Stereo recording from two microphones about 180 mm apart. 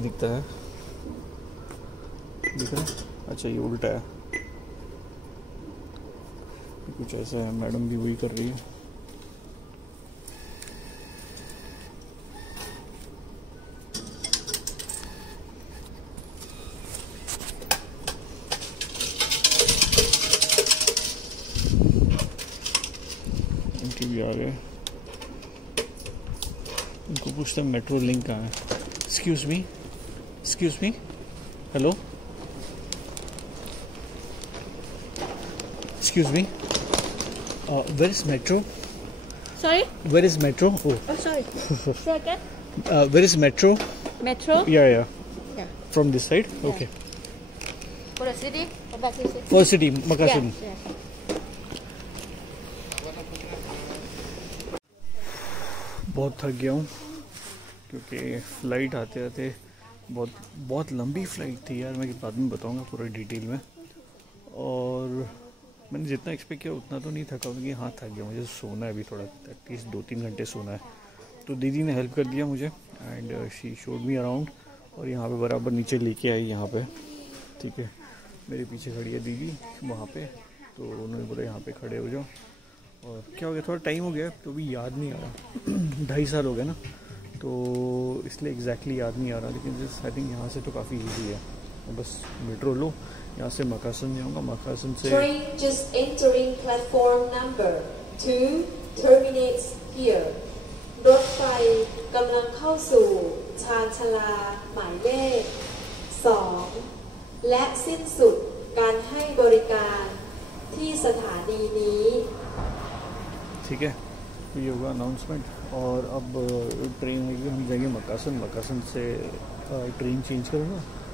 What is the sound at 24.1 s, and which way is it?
Speech, 40° left (ahead or behind).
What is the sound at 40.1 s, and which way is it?
Speech, 65° left (ahead or behind).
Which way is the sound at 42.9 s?
60° left (ahead or behind).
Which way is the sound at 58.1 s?
Centre (ahead or behind).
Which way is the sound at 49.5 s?
55° left (ahead or behind).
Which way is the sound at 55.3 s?
5° left (ahead or behind).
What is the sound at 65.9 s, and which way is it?
Speech, centre (ahead or behind).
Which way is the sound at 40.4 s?
50° left (ahead or behind).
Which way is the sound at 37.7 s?
55° left (ahead or behind).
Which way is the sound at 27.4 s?
45° left (ahead or behind).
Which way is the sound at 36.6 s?
45° right (ahead or behind).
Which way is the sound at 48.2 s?
20° left (ahead or behind).